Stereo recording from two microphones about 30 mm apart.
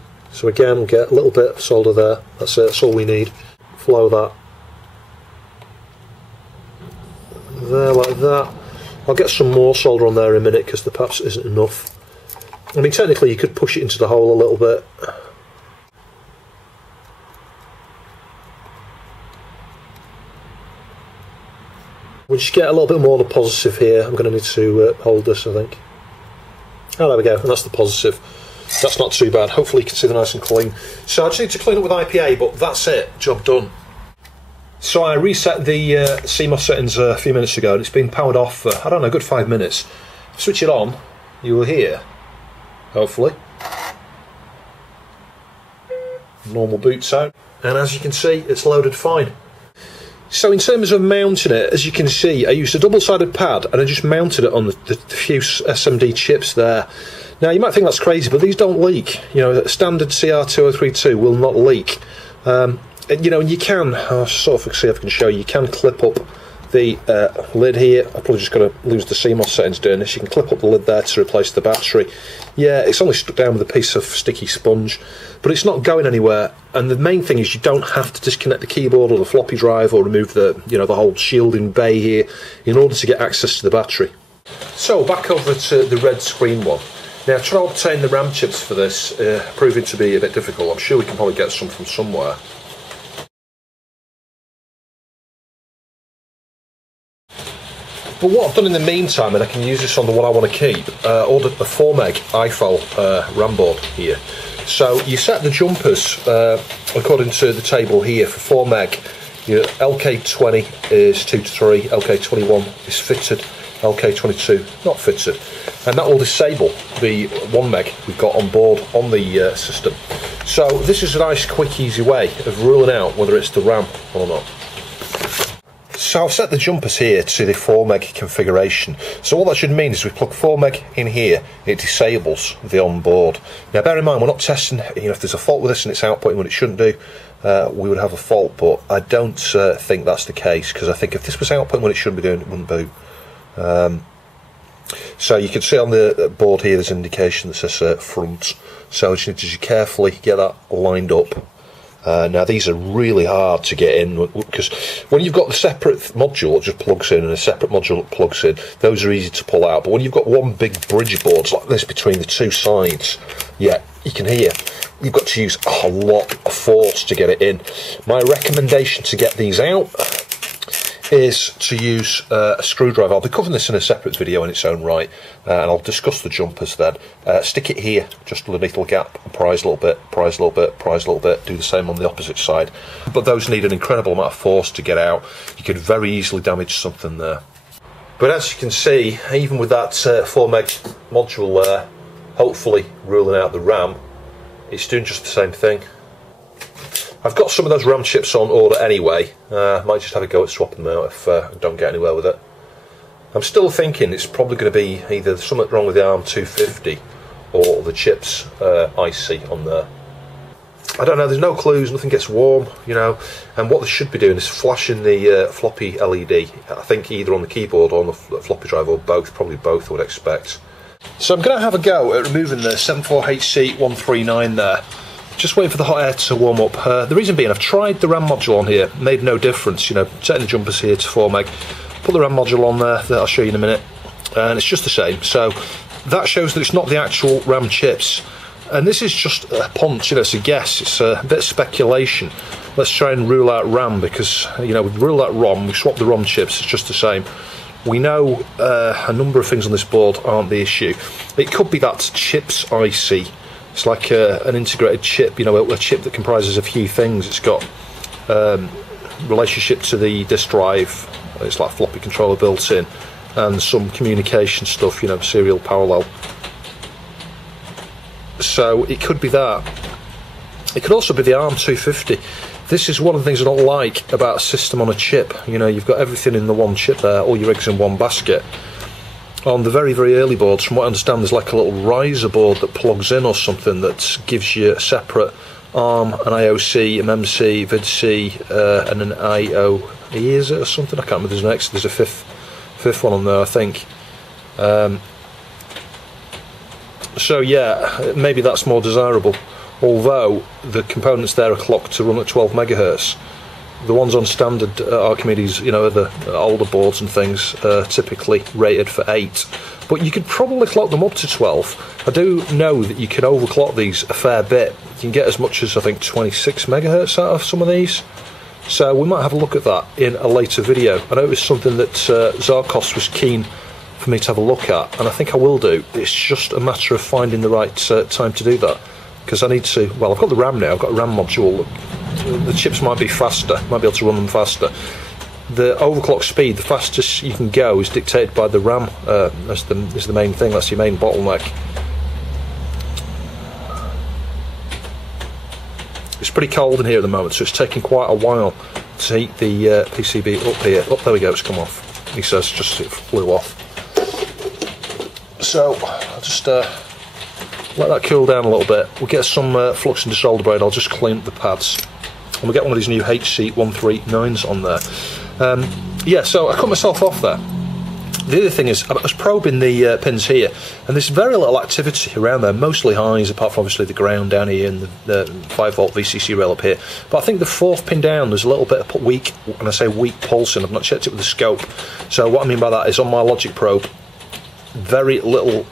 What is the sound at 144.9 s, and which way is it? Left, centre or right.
Speech, centre.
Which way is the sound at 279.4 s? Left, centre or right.
Centre.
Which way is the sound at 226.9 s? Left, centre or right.
Centre.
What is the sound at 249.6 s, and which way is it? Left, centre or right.
Speech, right.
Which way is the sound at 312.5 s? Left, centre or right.
Right.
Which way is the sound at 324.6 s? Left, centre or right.
Right.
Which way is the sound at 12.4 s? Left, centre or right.
Centre.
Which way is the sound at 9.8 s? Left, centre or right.
Centre.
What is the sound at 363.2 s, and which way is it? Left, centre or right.
Speech, centre.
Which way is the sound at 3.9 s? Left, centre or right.
Left.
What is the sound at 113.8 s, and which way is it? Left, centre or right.
Speech, centre.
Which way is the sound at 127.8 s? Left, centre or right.
Right.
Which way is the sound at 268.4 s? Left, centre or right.
Centre.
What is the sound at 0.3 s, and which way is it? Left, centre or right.
Speech, centre.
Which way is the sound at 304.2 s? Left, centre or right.
Centre.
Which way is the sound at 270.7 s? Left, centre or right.
Centre.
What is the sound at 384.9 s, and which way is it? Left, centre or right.
Speech, centre.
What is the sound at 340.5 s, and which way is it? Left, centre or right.
Speech, right.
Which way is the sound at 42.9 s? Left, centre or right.
Centre.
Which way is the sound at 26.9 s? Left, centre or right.
Left.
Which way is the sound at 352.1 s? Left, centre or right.
Right.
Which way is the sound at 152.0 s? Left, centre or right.
Centre.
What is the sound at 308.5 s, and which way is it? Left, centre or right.
Speech, centre.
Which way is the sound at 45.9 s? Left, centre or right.
Centre.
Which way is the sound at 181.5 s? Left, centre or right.
Centre.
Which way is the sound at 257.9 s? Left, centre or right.
Right.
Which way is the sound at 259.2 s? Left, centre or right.
Right.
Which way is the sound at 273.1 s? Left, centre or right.
Centre.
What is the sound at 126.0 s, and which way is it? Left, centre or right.
Speech, centre.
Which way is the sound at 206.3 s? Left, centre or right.
Centre.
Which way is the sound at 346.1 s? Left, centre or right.
Right.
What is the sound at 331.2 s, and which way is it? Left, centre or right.
Speech, right.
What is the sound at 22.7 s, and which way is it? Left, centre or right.
Speech, centre.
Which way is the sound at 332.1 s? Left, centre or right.
Centre.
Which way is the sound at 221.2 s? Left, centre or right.
Centre.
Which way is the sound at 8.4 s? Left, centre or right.
Centre.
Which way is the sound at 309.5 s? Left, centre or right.
Centre.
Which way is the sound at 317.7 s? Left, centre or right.
Right.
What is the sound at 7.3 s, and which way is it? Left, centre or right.
Insect, centre.